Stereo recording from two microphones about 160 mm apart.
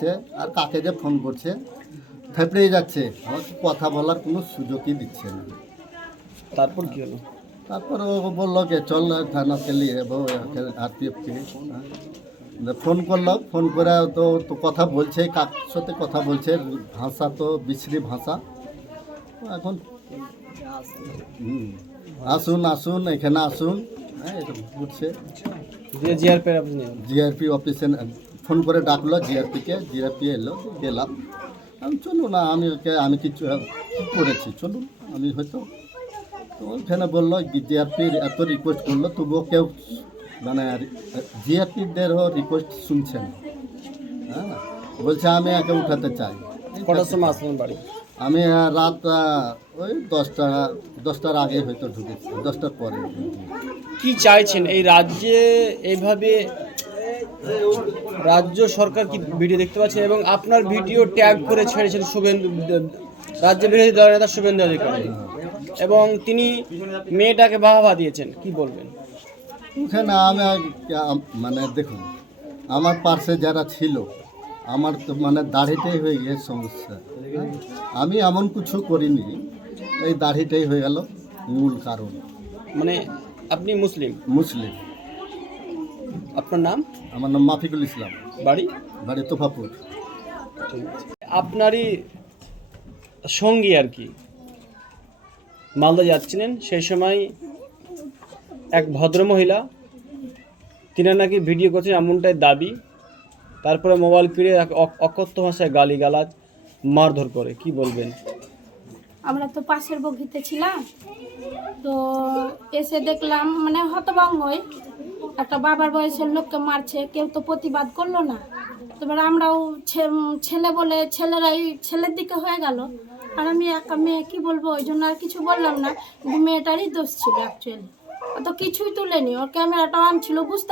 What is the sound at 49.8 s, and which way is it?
A man's voice, 30° right (ahead or behind).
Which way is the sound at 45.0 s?
30° right (ahead or behind).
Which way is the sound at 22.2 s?
30° right (ahead or behind).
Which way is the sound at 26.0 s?
70° right (ahead or behind).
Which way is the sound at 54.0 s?
80° right.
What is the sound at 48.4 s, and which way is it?
Speech, 30° right (ahead or behind).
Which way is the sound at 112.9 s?
30° right (ahead or behind).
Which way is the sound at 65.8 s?
80° right.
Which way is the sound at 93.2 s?
70° right (ahead or behind).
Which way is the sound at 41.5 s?
30° right (ahead or behind).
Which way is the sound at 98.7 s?
60° right (ahead or behind).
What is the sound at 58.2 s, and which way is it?
A man's voice, 90° right.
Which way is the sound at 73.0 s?
30° right (ahead or behind).